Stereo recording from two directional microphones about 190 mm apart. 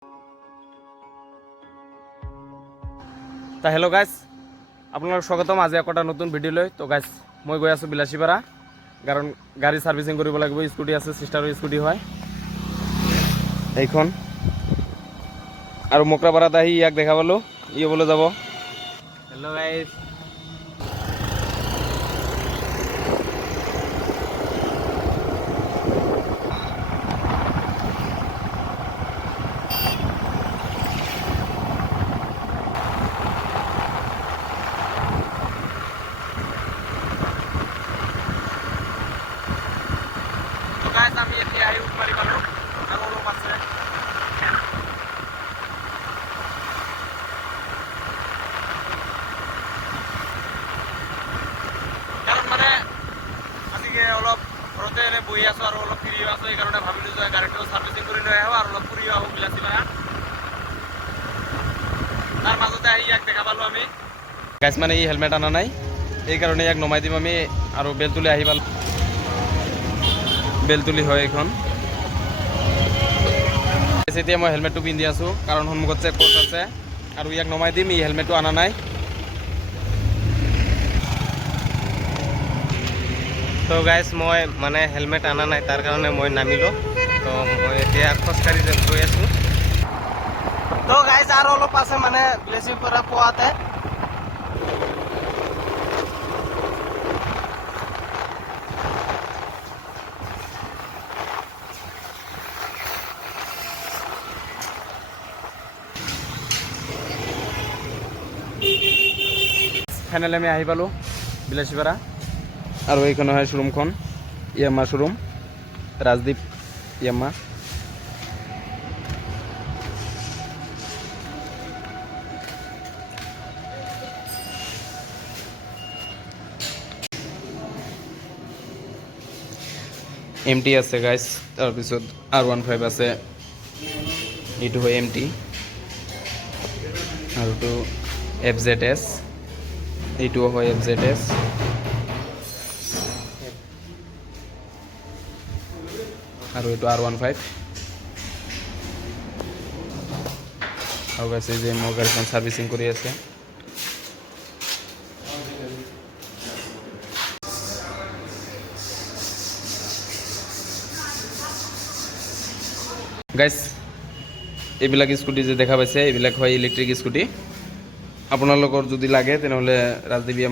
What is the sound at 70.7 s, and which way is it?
Speech, 5° left (ahead or behind).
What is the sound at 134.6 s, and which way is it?
Speech, 10° right (ahead or behind).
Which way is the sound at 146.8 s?
Centre (ahead or behind).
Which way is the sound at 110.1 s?
5° right (ahead or behind).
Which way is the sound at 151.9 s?
Centre (ahead or behind).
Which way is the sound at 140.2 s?
Centre (ahead or behind).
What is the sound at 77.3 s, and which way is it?
Speech, 5° left (ahead or behind).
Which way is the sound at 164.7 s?
Centre (ahead or behind).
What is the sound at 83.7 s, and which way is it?
Speech, 5° left (ahead or behind).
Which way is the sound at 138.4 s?
5° left (ahead or behind).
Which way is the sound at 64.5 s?
5° left (ahead or behind).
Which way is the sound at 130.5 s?
5° left (ahead or behind).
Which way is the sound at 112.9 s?
5° left (ahead or behind).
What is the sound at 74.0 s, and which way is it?
Speech, 5° left (ahead or behind).